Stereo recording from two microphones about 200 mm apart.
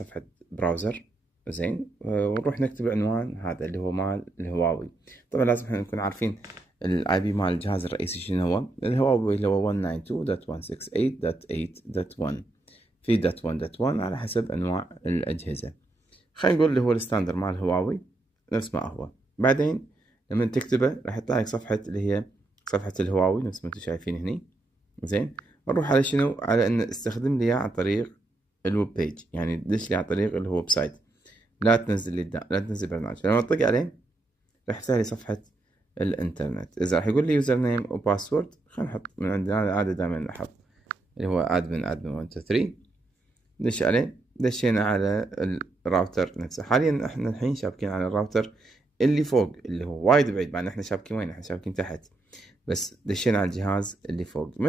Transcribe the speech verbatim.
صفحة براوزر زين، ونروح نكتب العنوان هذا اللي هو مال الهواوي. طبعا لازم احنا نكون عارفين الاي بي مال الجهاز الرئيسي شنو هو. الهواوي اللي هو مية وتسعة وتسعين دوت مية وستة وستين دوت ثمانية دوت واحد، في دوت واحد دوت واحد على حسب انواع الاجهزة. خلينا نقول اللي هو الستاندر مال الهواوي نفس ما هو. بعدين لما تكتبه راح يطلع لك صفحة اللي هي صفحة الهواوي نفس ما انتم شايفين هني. زين، نروح على شنو؟ على ان استخدم لي عن طريق الويب بيج، يعني دش لي عن طريق الويب سايت، لا تنزل لي لا تنزل برنامج. لما اطق عليه راح يفتح لي صفحة الانترنت. اذا راح يقول لي يوزر نيم وباسورد، خلينا نحط من عندنا عادة دائما احط اللي هو ادمن ادمن واحد اثنين ثلاثة. دش عليه، دشينا على الراوتر نفسه. حاليا احنا الحين شابكين على الراوتر اللي فوق اللي هو وايد بعيد، مع ان احنا شابكين وين؟ احنا شابكين تحت، بس دشينا على الجهاز اللي فوق.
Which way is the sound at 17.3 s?
20° left (ahead or behind).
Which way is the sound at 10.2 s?
30° left (ahead or behind).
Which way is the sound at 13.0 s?
30° left (ahead or behind).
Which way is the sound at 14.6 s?
15° left (ahead or behind).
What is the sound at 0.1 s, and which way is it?
Speech, 10° left (ahead or behind).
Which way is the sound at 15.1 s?
30° left (ahead or behind).